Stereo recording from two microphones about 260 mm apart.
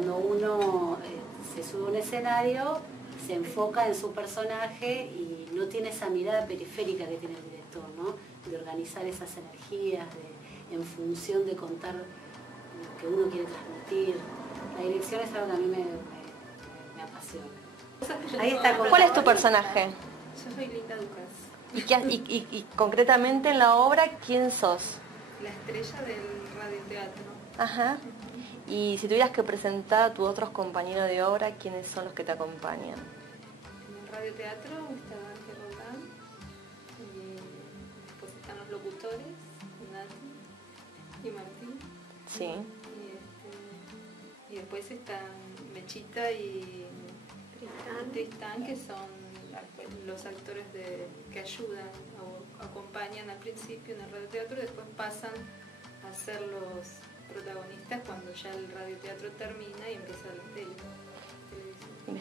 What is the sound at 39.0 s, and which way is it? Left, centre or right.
Speech, centre.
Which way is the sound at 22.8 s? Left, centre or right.
Centre.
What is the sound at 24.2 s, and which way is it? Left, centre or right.
Speech, centre.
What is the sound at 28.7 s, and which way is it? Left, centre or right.
Speech, centre.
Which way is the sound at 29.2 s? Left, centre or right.
Centre.